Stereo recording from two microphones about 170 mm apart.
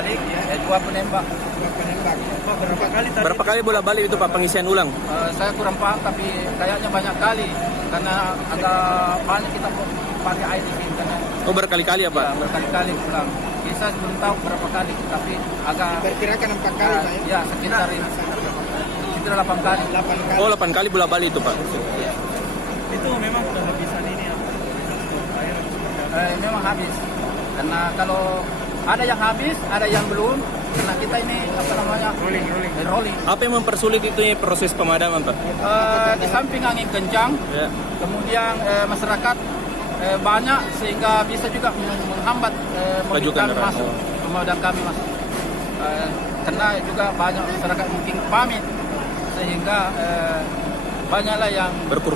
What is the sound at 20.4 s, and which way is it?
Speech, 25° right (ahead or behind).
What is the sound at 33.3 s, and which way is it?
Speech, 25° right (ahead or behind).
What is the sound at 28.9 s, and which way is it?
Speech, 10° left (ahead or behind).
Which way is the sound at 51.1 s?
5° left (ahead or behind).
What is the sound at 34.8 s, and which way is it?
Speech, 35° right (ahead or behind).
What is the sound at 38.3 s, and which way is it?
Speech, 10° left (ahead or behind).